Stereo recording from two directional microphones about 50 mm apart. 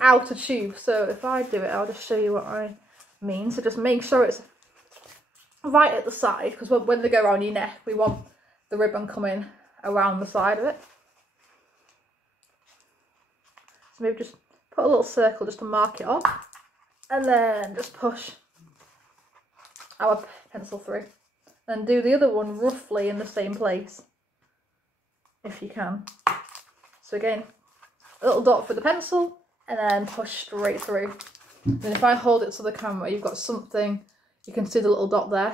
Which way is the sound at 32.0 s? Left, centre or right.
Centre.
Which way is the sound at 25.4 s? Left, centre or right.
Right.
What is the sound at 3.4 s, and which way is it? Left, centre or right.
Speech, right.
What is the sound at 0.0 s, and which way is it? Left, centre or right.
Speech, right.